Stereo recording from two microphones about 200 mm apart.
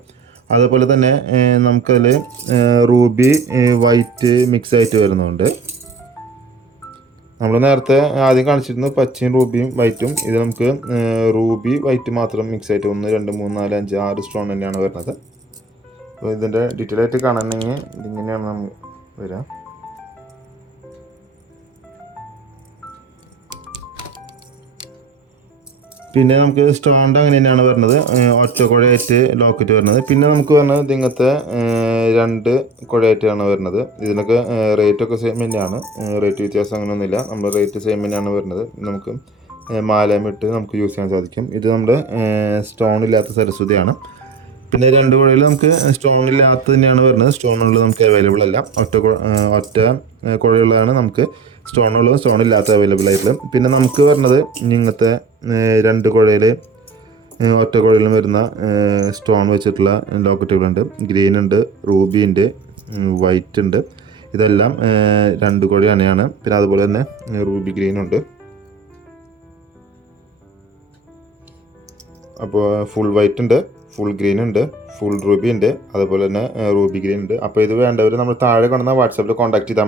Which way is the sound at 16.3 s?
15° right (ahead or behind).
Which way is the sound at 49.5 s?
25° right (ahead or behind).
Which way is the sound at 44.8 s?
35° right (ahead or behind).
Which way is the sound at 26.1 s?
30° right (ahead or behind).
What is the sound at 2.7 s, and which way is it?
Speech, 15° right (ahead or behind).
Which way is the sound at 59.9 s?
25° right (ahead or behind).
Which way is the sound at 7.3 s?
10° right (ahead or behind).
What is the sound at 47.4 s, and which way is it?
Speech, 40° right (ahead or behind).